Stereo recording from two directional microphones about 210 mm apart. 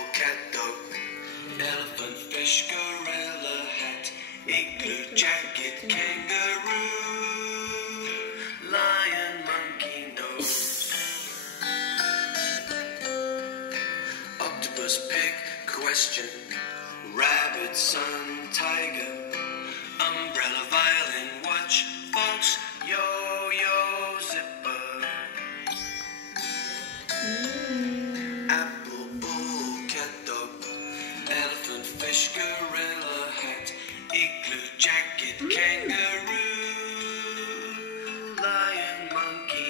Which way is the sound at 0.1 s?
50° left (ahead or behind).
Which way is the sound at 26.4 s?
50° left (ahead or behind).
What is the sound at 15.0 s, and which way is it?
Music, 45° left (ahead or behind).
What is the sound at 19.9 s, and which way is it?
Music, 50° left (ahead or behind).